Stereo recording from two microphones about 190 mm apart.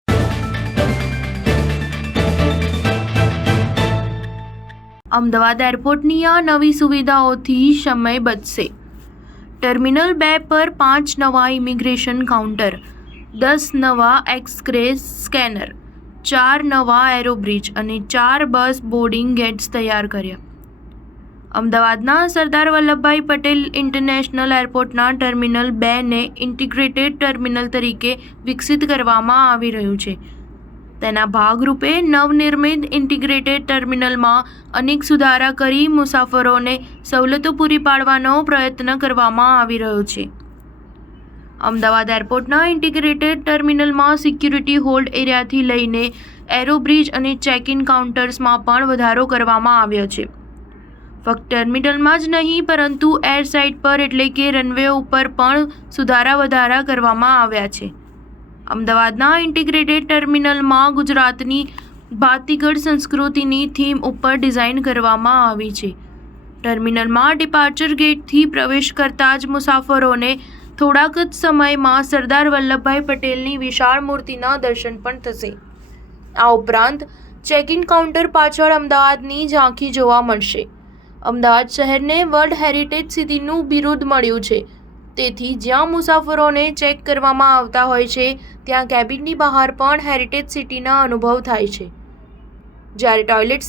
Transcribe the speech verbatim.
અમદાવાદ એરપોર્ટની આ નવી સુવિધાઓથી સમય બચશે। ટર્મિનલ બે પર પાંચ નવા ઇમિગ્રેશન કાઉન્ટર, દસ નવા એક્સપ્રેસ સ્કેનર, ચાર નવા એરોબ્રિજ અને ચાર બસ બોર્ડિંગ ગેટ્સ તૈયાર કર્યા। અમદાવાદના સરદાર વલ્લભભાઈ પટેલ ઇન્ટરનેશનલ એરપોર્ટના ટર્મિનલ બે ને ઇન્ટિગ્રેટેડ ટર્મિનલ તરીકે વિકસિત કરવામાં આવી રહ્યું છે। તેના ભાગરૂપે નવનિર્મિત ઇન્ટિગ્રેટેડ ટર્મિનલમાં અનેક સુધારા કરી મુસાફરોને સવલતો પૂરી પાડવાનો પ્રયત્ન કરવામાં આવી રહ્યો છે। અમદાવાદ એરપોર્ટના ઇન્ટિગ્રેટેડ ટર્મિનલમાં સિક્યુરિટી હોલ્ડ એરિયાથી લઈને એરોબ્રિજ અને ચેક ઇન કાઉન્ટર્સમાં પણ વધારો કરવામાં આવ્યો છે। ફક્ત ટર્મિનલમાં જ નહીં પરંતુ એર સાઇડ પર એટલે કે રનવે ઉપર પણ સુધારા વધારા કરવામાં આવ્યા છે। અમદાવાદના ઇન્ટિગ્રેટેડ ટર્મિનલમાં ગુજરાતની ભાતીગળ સંસ્કૃતિની થીમ ઉપર ડિઝાઇન કરવામાં આવી છે। ટર્મિનલમાં ડિપાર્ચર ગેટથી પ્રવેશ કરતા જ મુસાફરોને થોડાક જ સમયમાં સરદાર વલ્લભભાઈ પટેલની વિશાળ મૂર્તિના દર્શન પણ થશે। આ ઉપરાંત ચેક ઇન કાઉન્ટર પાછળ અમદાવાદની ઝાંખી જોવા મળશે। અમદાવાદ શહેરને વર્લ્ડ હેરિટેજ સિટીનું બિરુદ મળ્યું છે, તેથી જ્યાં મુસાફરોને ચેક કરવામાં આવતા હોય છે ત્યાં કેબિનની બહાર પણ હેરિટેજ સિટીના અનુભવ થાય છે। જ્યારે ટોયલેટ્સ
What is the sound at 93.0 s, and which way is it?
A woman's voice, 20° right (ahead or behind).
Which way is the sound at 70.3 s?
5° right (ahead or behind).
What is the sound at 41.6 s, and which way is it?
A woman's voice, 5° right (ahead or behind).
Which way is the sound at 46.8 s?
5° right (ahead or behind).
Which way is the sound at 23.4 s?
5° right (ahead or behind).